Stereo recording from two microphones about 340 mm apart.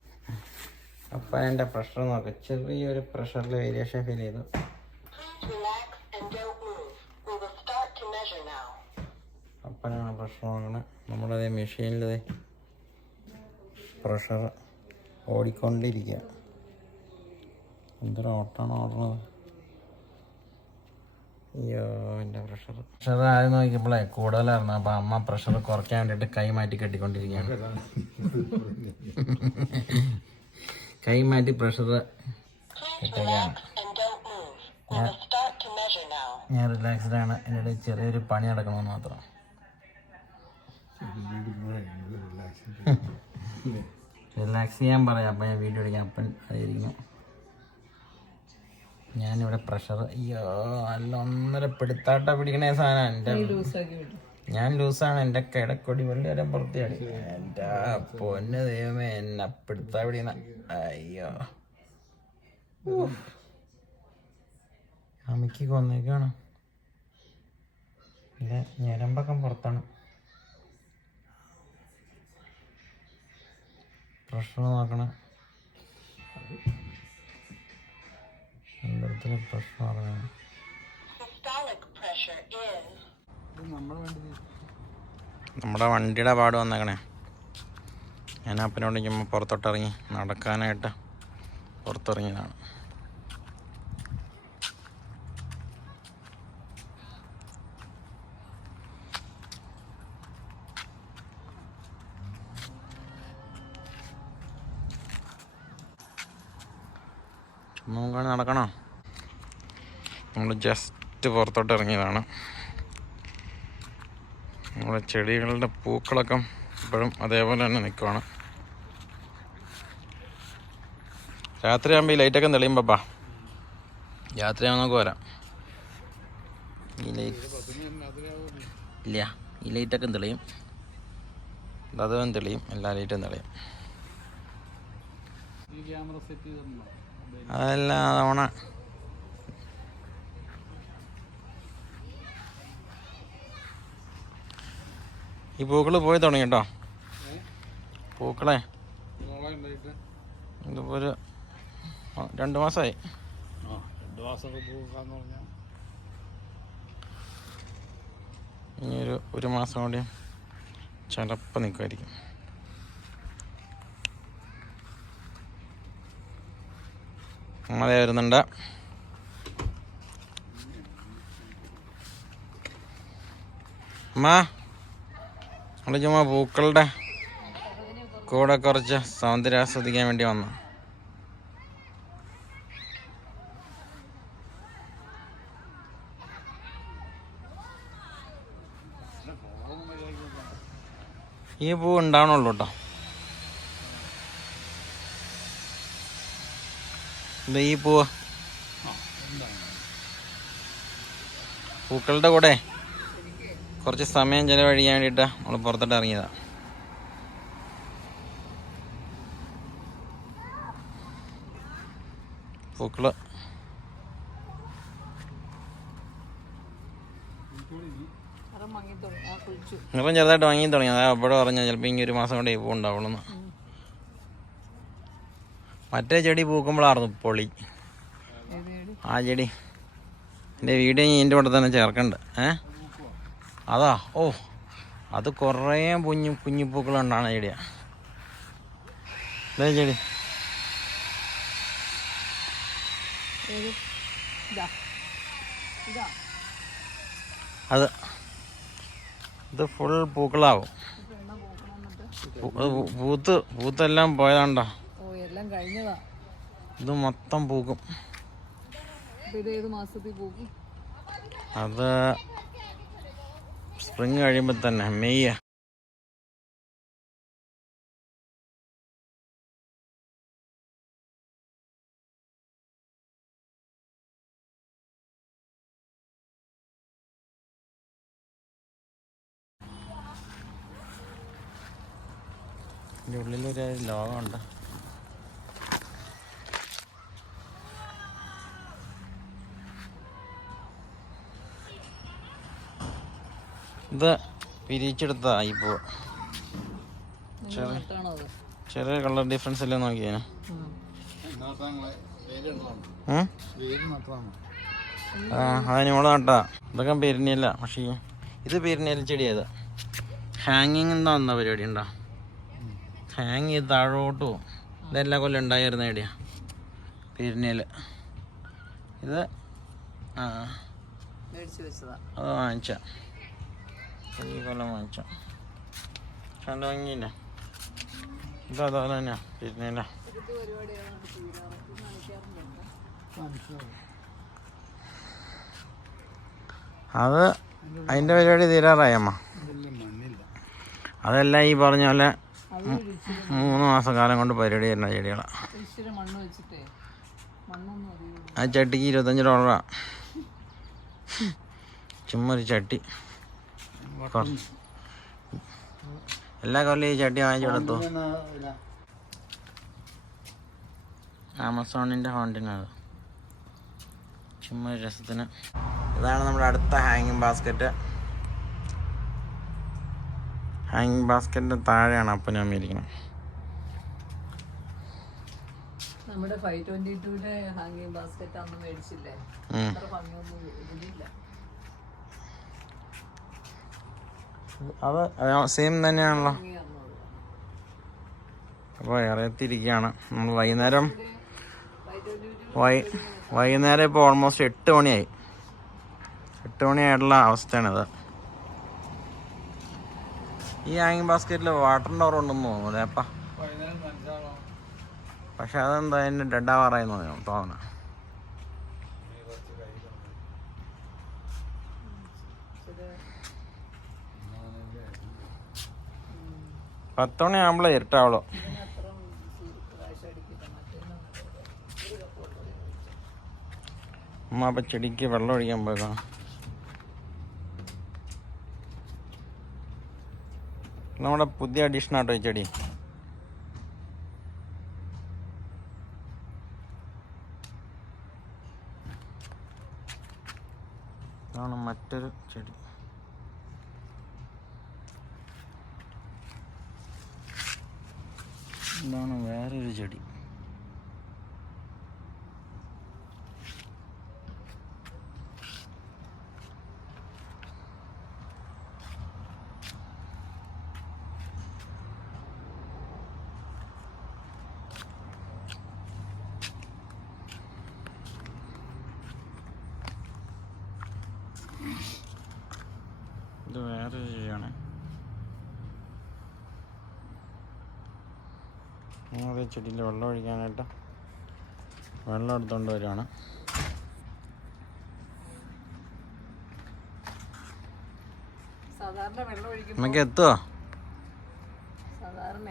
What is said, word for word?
അപ്പം എൻ്റെ പ്രഷർ നോക്കാം. ചെറിയൊരു പ്രഷറിൽ വേരിയേഷൻ ഫീൽ ചെയ്തു. അപ്പനാണ് പ്രഷർ നോക്കണം. നമ്മളതേ മെഷീനിലതേ പ്രഷർ ഓടിക്കൊണ്ടിരിക്കുക. എന്തൊരു ഓട്ടാണ് ഓടണത്. അയ്യോ എൻ്റെ പ്രഷർ പ്രഷർ ആദ്യം നോക്കിയപ്പോഴേ കൂടുതലായിരുന്നു. അപ്പം അമ്മ പ്രഷർ കുറയ്ക്കാൻ വേണ്ടിയിട്ട് കൈ മാറ്റി കെട്ടിക്കൊണ്ടിരിക്കുകയാണ്. കൈ മാറ്റി പ്രഷർ കെട്ടുകയാണ്. ഞാൻ റിലാക്സ്ഡ് ആണ്. എൻ്റെ ഇടയിൽ ചെറിയൊരു പണി നടക്കണമെന്ന് മാത്രം. റിലാക്സ് ചെയ്യാൻ പറയാം. അപ്പം ഞാൻ വീഡിയോ എടുക്കാം. അപ്പം അതായിരിക്കുന്നു. ഞാനിവിടെ പ്രഷർ അയ്യോ നല്ല ഒന്നര പിടുത്താട്ട പിടിക്കണ സാധനം. എൻ്റെ ഞാൻ ലൂസാണ്. എൻ്റെ കിടക്കൊടി വള്ളി വരെ പുറത്തിയാടി. എൻ്റെ പൊന്ന് ദൈവമേ എന്നെ പിടുത്താ പിടിക്കണ. അയ്യോ അമ്മയ്ക്ക് കൊന്നേക്കാണ്. എൻ്റെ ഞരമ്പക്കം പുറത്താണ്. പ്രഷർ നോക്കണം. എന്തൊരു പ്രശ്നം അറിയാം. നമ്മുടെ വണ്ടിയുടെ പാട് വന്നേക്കണേ. ഞാൻ അപ്പനോട് ചുമ്മാ പുറത്തോട്ടിറങ്ങി നടക്കാനായിട്ട് പുറത്തിറങ്ങിയതാണ്. നമുക്കാണ് നടക്കണോ? നമ്മൾ ജസ്റ്റ് പുറത്തോട്ട് ഇറങ്ങിയതാണ്. നമ്മുടെ ചെടികളുടെ പൂക്കളൊക്കെ ഇപ്പോഴും അതേപോലെ തന്നെ നിൽക്കുവാണ്. രാത്രിയാകുമ്പോൾ ഈ ലൈറ്റൊക്കെ തെളിയുമ്പോപ്പാ രാത്രിയാകുമ്പോൾ നമുക്ക് വരാം. ഈ ലൈറ്റ് ഇല്ല, ഈ ലൈറ്റൊക്കെ തെളിയും. അതും തെളിയും, എല്ലാ ലൈറ്റും തെളിയും. അതെല്ലാം അതോണ ഈ പൂക്കൾ പോയി തുടങ്ങി കേട്ടോ. പൂക്കളെ ഇതിപ്പോൾ ഒരു രണ്ട് മാസമായി. ഇനി ഒരു ഒരു മാസം കൂടി ചിലപ്പോൾ നിൽക്കുമായിരിക്കും. മഴ വരുന്നുണ്ട്. അമ്മ നമ്മൾ ചുമ്മാ പൂക്കളുടെ കൂടെ കുറച്ച് സൗന്ദര്യം ആസ്വദിക്കാൻ വേണ്ടി വന്നു. ഈ പൂ ഉണ്ടാവണുള്ളൂ കേട്ടോ. ഈ പൂവ് പൂക്കളുടെ കൂടെ കുറച്ച് സമയം ചിലവഴിക്കാൻ വേണ്ടിയിട്ട് നമ്മൾ പുറത്തോട്ട് ഇറങ്ങിയതാണ്. പൂക്കള് നിറം ചെറുതായിട്ട് വാങ്ങി തുടങ്ങി. അതായത് അവിടെ പറഞ്ഞാൽ ചിലപ്പോൾ ഇങ്ങനെ ഒരു മാസം കൊണ്ട് പൂ ഉണ്ടാവുള്ളൂ. മറ്റേ ചെടി പൂക്കുമ്പോഴായിരുന്നു പൊളി. ആ ചെടി എൻ്റെ വീഡിയോ ഇതിൻ്റെ കൂടെ തന്നെ ചേർക്കണ്ട്. ഏ അതാ ഓ അത് കുറേ കുഞ്ഞു കുഞ്ഞു പൂക്കളുണ്ടാണ് ചെടിയാ. ഇതേ ചെടി അത് ഇത് ഫുൾ പൂക്കളാവും. പൂത്ത് പൂത്തെല്ലാം പോയതാണ്ടോ. ഇത് മൊത്തം പൂക്കും. അത് സ്പ്രിങ് കഴിയുമ്പോൾ തന്നെ മെയ് ഇതിൻ്റെ ഉള്ളിലൊരു ലോകമുണ്ട്. ഇത് പിരിച്ചെടുത്താ ഇപ്പോൾ ചെറിയ ചെറിയ കളർ ഡിഫറൻസ് അല്ലേ നോക്കിയാ? ആ അതിനോട് നട്ടാ ഇതൊക്കെ പെരിഞ്ഞില്ല. പക്ഷേ ഇത് പെരിഞ്ഞില്ല ചെടിയത്. ഹാങ്ങിങ് എന്താ വന്ന പരിപാടി ഉണ്ടോ? ഹാങ് ചെയ്ത് താഴോട്ട് പോകും. ഇതെല്ലാ കൊല്ലം ഉണ്ടായിരുന്ന ഐഡിയ പെരിഞ്ഞില്. ഇത് ആ അത് വാങ്ങിച്ച ഈ കൊല്ലം വാങ്ങിച്ച നല്ല ഭംഗിയില്ല. ഇത് അതാ തന്നെയാ പെരിഞ്ഞില്ല. അത് അതിൻ്റെ പരിപാടി തീരാറായമ്മ. അതെല്ലാം ഈ പറഞ്ഞ പോലെ മൂന്ന് മാസക്കാലം കൊണ്ട് പരിപാടി തരുന്ന ചെടികളാണ്. ആ ചട്ടിക്ക് ഇരുപത്തഞ്ച് ഡോളറാ ചുമ്മാ ഒരു ചട്ടി. എല്ലാ കൊല്ലം ഈ ചട്ടി വാങ്ങിച്ചെടുത്തു. ആമസോണിൻ്റെ ഫോണ്ടിനത് ചുമ്മാ ഒരു രസത്തിന്. ഇതാണ് നമ്മുടെ അടുത്ത ഹാങ്ങിങ് ബാസ്ക്കറ്റ്. ഹാങ്ങിങ് ബാസ്ക്കറ്റിൻ്റെ താഴെയാണ് അപ്പം ഞാൻ ഇരിക്കുന്നത്. നമ്മുടെ ഫൈവ് ട്വന്റി ടൂലെ ഹാങ്ങിങ് ബാസ്ക്കറ്റ് അന്ന് മേടിച്ചില്ലേ? അത് സെയിം തന്നെയാണല്ലോ. അപ്പോൾ ഇറയത്തിരിക്കുകയാണ് നമ്മൾ. വൈകുന്നേരം വൈ വൈകുന്നേരം ഇപ്പോൾ ഓൾമോസ്റ്റ് എട്ട് മണിയായി. എട്ട് മണിയായിട്ടുള്ള അവസ്ഥയാണിത്. ഈ ഹാങ്ങിങ് ബാസ്ക്കറ്റിൽ വാട്ടർ ഡോർ ഉണ്ടെന്ന് തോന്നുന്നു അപ്പ. പക്ഷെ അതെന്താ അതിന് ഡെഡ് ആവാറായി തോന്നുന്നു. പത്ത് മണി ആകുമ്പോഴേ ഇരുട്ടാവുള്ളൂ. അമ്മ അപ്പം ചെടിക്ക് വെള്ളം ഒഴിക്കാൻ പോയതാണ്. നമ്മുടെ പുതിയ അഡീഷൻ ആട്ടോ ഈ ചെടി. ഇതാണ് മറ്റൊരു ചെടി. ഇതാണ് വേറൊരു ചെടി. ഇത് വേറൊരു ചെടിയാണ്. അതേ ചെടിയിൽ വെള്ളം ഒഴിക്കാനായിട്ട് വെള്ളം എടുത്തുകൊണ്ട് വരികയാണ്. നമുക്ക് എത്തുമോ?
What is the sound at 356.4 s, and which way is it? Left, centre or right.
Speech, centre.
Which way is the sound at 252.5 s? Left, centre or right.
Centre.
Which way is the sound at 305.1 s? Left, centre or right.
Left.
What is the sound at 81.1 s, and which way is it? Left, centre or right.
Telephone, centre.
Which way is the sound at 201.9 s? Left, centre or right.
Centre.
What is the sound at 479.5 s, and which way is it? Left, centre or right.
Speech, centre.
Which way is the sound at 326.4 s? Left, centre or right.
Centre.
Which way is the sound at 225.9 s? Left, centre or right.
Centre.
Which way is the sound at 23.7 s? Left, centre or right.
Centre.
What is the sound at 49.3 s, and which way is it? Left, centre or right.
Speech, centre.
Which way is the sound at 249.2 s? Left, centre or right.
Centre.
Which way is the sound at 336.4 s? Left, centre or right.
Centre.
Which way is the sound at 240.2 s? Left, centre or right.
Left.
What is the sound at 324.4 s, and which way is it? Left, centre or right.
Speech, centre.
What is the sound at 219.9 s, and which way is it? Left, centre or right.
Speech, centre.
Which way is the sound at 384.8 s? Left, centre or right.
Centre.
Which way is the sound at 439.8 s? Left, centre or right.
Centre.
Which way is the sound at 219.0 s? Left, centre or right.
Left.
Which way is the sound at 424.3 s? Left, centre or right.
Centre.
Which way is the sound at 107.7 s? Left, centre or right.
Centre.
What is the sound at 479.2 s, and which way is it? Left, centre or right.
Speech, left.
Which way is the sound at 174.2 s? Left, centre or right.
Centre.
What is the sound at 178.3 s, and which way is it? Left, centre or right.
Speech, centre.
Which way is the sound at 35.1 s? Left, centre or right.
Centre.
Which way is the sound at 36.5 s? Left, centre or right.
Centre.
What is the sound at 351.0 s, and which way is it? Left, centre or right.
Speech, centre.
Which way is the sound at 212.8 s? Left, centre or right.
Centre.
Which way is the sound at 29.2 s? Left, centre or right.
Centre.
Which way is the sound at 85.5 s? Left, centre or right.
Centre.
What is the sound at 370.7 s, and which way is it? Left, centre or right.
Speech, centre.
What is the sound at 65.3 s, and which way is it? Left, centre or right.
Speech, centre.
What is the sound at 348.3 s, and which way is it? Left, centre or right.
Speech, centre.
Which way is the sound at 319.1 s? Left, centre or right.
Centre.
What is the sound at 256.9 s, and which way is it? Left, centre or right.
Speech, centre.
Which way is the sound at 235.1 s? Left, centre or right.
Centre.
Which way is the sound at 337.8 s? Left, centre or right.
Centre.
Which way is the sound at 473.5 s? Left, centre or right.
Centre.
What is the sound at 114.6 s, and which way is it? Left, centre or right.
Speech, centre.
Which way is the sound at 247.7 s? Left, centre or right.
Centre.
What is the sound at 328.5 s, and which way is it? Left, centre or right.
Speech, centre.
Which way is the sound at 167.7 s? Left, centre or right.
Centre.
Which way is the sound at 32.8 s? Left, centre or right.
Centre.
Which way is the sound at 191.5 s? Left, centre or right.
Centre.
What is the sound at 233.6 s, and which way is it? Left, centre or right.
Speech, centre.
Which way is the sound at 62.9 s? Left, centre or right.
Centre.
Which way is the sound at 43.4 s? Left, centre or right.
Centre.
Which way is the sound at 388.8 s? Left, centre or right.
Centre.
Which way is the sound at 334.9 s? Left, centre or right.
Centre.